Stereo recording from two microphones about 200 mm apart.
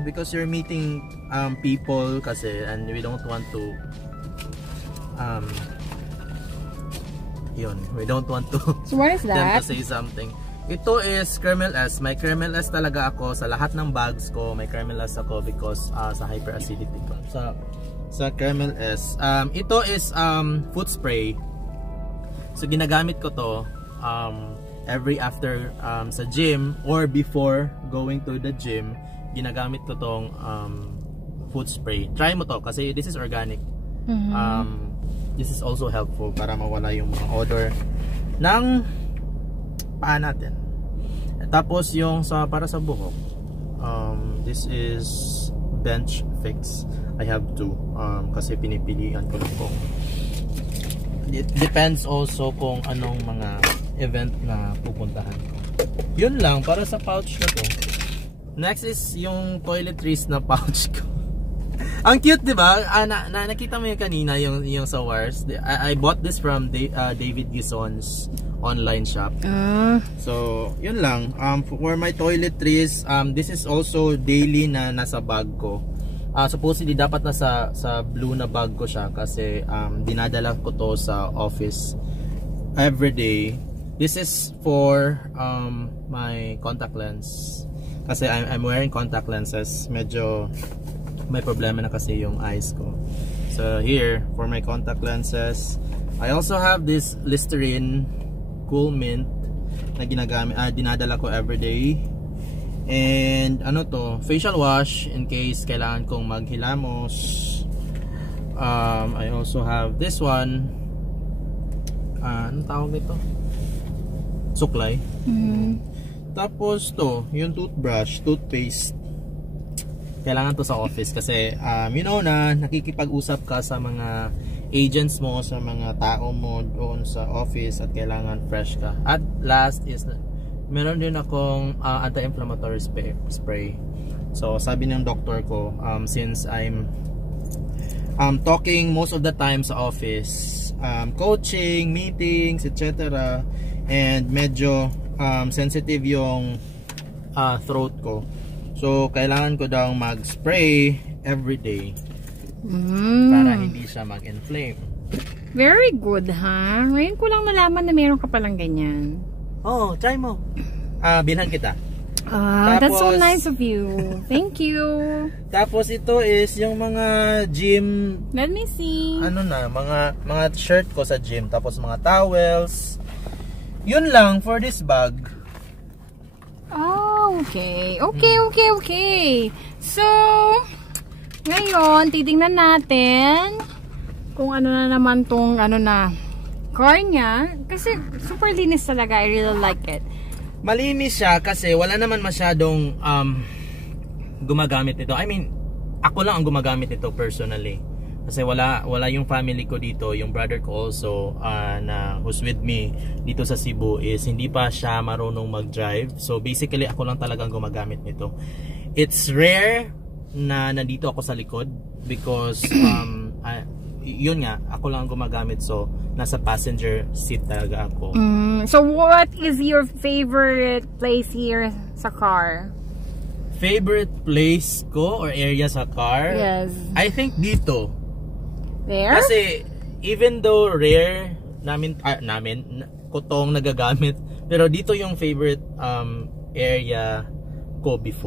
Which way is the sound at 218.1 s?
35° right (ahead or behind).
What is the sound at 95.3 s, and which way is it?
Speech, 10° left (ahead or behind).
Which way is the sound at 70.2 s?
10° left (ahead or behind).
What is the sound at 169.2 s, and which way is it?
Speech, 20° left (ahead or behind).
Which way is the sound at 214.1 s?
15° left (ahead or behind).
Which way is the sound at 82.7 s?
15° left (ahead or behind).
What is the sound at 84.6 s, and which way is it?
Speech, 20° left (ahead or behind).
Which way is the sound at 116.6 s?
10° left (ahead or behind).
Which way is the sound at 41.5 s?
15° left (ahead or behind).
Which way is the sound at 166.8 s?
15° left (ahead or behind).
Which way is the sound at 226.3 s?
25° right (ahead or behind).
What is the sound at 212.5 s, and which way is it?
Speech, 40° right (ahead or behind).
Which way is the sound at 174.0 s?
10° left (ahead or behind).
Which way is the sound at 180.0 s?
45° right (ahead or behind).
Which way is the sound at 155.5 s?
35° right (ahead or behind).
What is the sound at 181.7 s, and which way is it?
Speech, 15° right (ahead or behind).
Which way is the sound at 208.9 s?
5° left (ahead or behind).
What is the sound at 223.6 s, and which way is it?
A man's voice, centre (ahead or behind).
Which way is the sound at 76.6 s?
10° left (ahead or behind).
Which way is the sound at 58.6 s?
20° left (ahead or behind).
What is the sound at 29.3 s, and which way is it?
Speech, 10° left (ahead or behind).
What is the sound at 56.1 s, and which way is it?
Speech, 10° left (ahead or behind).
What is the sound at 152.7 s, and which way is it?
Speech, 40° right (ahead or behind).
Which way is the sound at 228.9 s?
20° right (ahead or behind).